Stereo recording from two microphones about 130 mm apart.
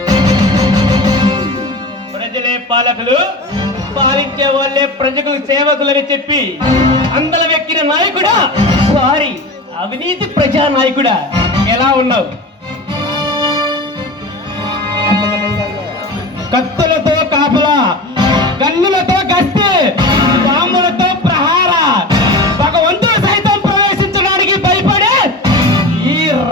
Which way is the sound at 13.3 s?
40° right (ahead or behind).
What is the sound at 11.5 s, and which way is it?
Music, 35° right (ahead or behind).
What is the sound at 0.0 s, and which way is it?
Music, 30° right (ahead or behind).